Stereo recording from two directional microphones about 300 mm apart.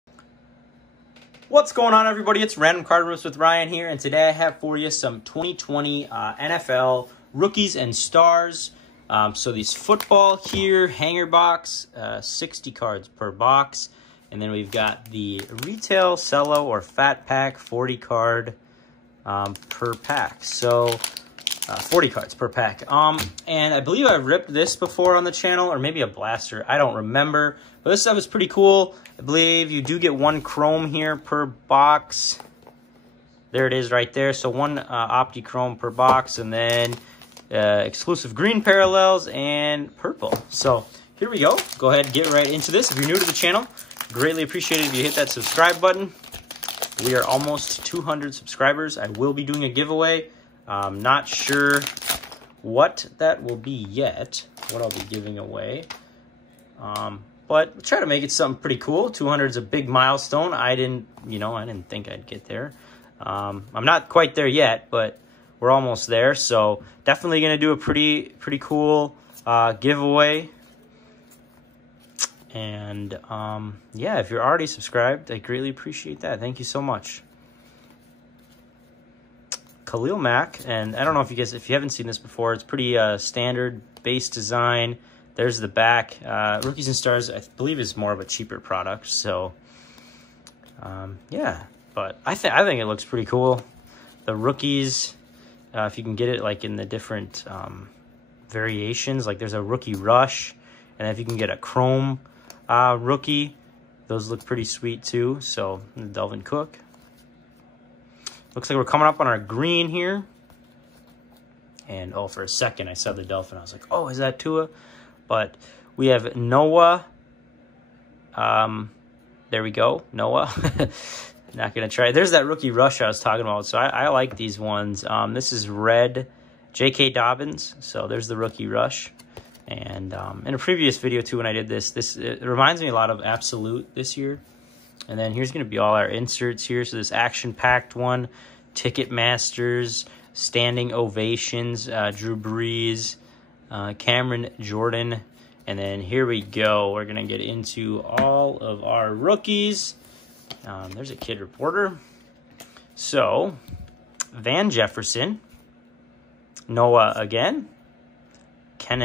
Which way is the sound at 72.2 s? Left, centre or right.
Centre.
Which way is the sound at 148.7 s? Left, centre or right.
Left.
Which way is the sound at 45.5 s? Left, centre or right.
Centre.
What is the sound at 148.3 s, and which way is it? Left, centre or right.
Speech, left.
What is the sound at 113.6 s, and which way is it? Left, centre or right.
Speech, centre.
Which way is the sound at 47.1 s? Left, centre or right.
Centre.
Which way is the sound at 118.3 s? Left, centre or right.
Centre.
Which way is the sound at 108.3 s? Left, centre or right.
Centre.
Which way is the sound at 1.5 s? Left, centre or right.
Centre.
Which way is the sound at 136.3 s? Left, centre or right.
Centre.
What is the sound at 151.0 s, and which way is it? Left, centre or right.
Speech, centre.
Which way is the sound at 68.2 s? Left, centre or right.
Centre.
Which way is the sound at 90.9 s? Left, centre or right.
Centre.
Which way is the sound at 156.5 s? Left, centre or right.
Centre.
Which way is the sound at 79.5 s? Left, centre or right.
Centre.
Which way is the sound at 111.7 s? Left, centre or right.
Centre.